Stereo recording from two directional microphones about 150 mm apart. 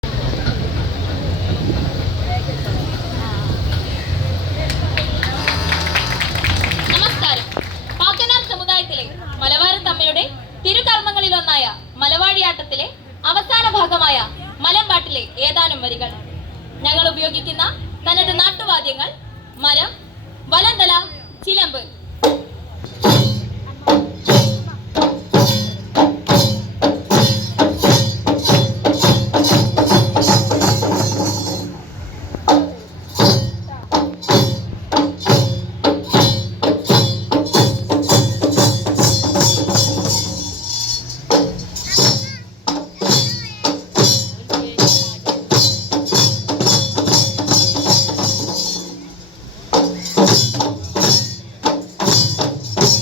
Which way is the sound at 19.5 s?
25° left (ahead or behind).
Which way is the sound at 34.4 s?
25° left (ahead or behind).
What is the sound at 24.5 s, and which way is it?
Music, 25° left (ahead or behind).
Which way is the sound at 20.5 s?
25° left (ahead or behind).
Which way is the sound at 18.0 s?
25° left (ahead or behind).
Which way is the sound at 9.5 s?
25° left (ahead or behind).